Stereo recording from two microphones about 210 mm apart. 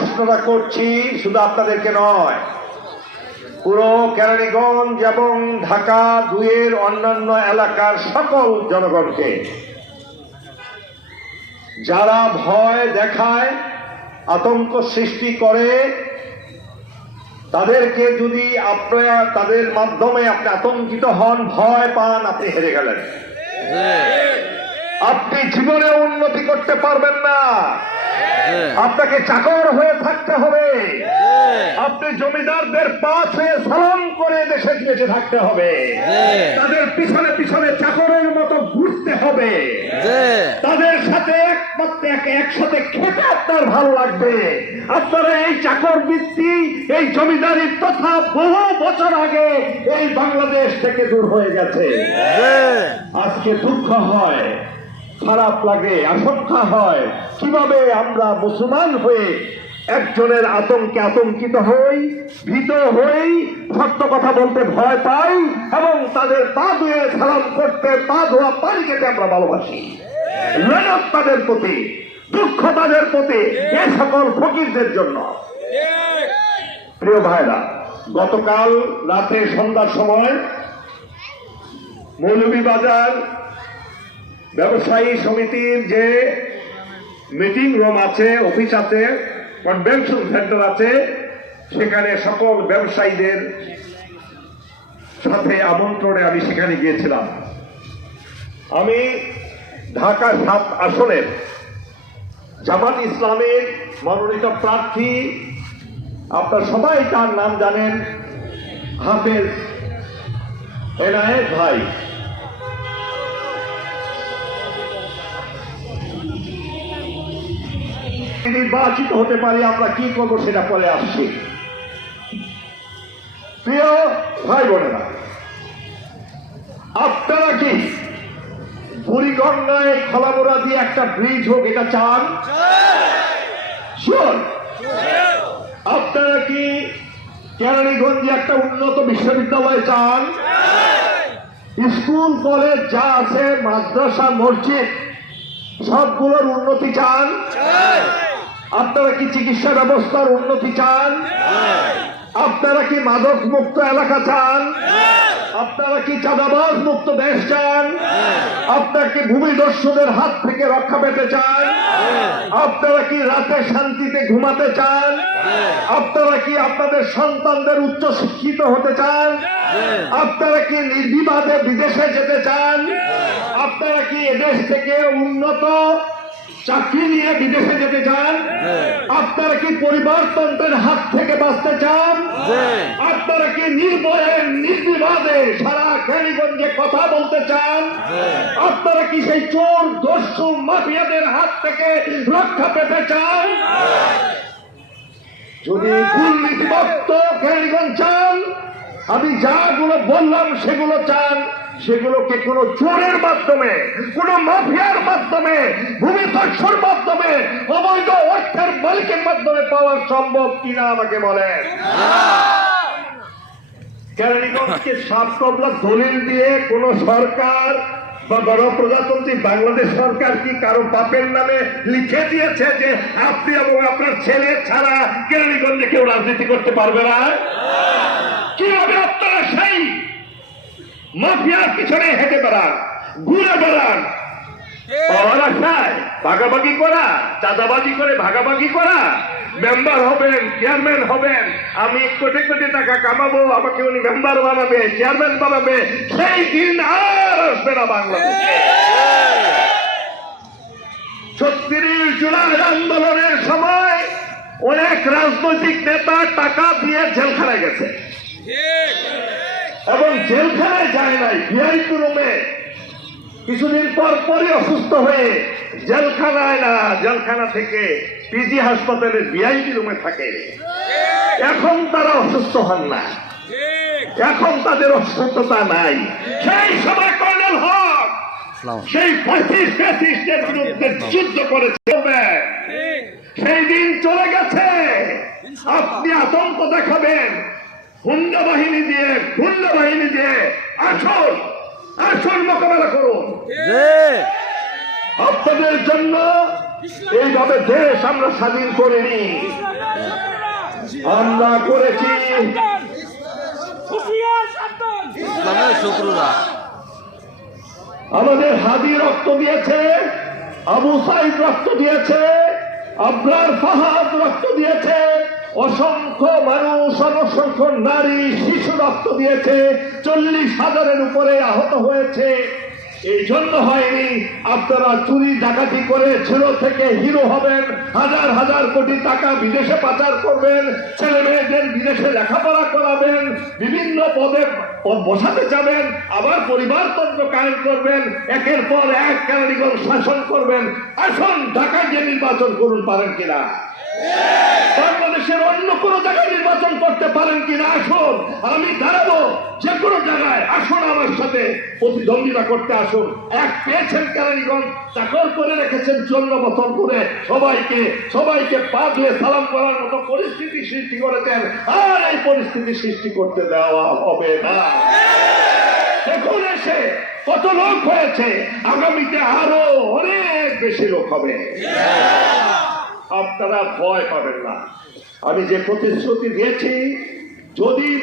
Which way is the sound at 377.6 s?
30° right (ahead or behind).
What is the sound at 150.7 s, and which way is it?
A man's voice, 20° right (ahead or behind).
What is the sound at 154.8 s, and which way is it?
A man's voice, 25° right (ahead or behind).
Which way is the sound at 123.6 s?
20° right (ahead or behind).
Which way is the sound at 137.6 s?
25° right (ahead or behind).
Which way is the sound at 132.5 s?
50° right (ahead or behind).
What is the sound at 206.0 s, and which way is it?
A man's voice, 25° right (ahead or behind).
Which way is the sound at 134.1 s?
25° right (ahead or behind).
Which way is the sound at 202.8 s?
15° right (ahead or behind).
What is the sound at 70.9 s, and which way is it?
A man's voice, 15° left (ahead or behind).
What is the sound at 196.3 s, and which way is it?
A man's voice, 25° right (ahead or behind).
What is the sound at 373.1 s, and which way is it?
A man's voice, 30° right (ahead or behind).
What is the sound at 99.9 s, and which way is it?
A man's voice, 15° left (ahead or behind).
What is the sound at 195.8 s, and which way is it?
A man's voice, 10° right (ahead or behind).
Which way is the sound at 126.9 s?
25° right (ahead or behind).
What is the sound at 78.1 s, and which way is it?
A man's voice, 25° left (ahead or behind).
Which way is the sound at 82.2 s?
50° left (ahead or behind).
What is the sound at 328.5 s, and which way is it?
A man's voice, 25° right (ahead or behind).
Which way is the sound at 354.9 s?
30° right (ahead or behind).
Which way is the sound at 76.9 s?
10° left (ahead or behind).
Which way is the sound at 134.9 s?
55° right (ahead or behind).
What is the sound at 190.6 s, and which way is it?
A man's voice, 30° right (ahead or behind).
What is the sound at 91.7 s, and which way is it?
A man's voice, 55° left (ahead or behind).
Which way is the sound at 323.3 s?
30° right (ahead or behind).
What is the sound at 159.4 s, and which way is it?
A man's voice, 20° right (ahead or behind).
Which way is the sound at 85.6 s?
50° left (ahead or behind).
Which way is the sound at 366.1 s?
30° right (ahead or behind).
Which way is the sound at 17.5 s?
20° right (ahead or behind).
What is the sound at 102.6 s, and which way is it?
A man's voice, 20° right (ahead or behind).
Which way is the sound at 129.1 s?
20° right (ahead or behind).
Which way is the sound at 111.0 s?
25° right (ahead or behind).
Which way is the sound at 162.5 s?
20° right (ahead or behind).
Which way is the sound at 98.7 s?
35° left (ahead or behind).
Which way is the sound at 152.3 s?
20° right (ahead or behind).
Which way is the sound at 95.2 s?
55° left (ahead or behind).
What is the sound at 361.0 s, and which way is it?
A man's voice, 30° right (ahead or behind).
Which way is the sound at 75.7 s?
35° left (ahead or behind).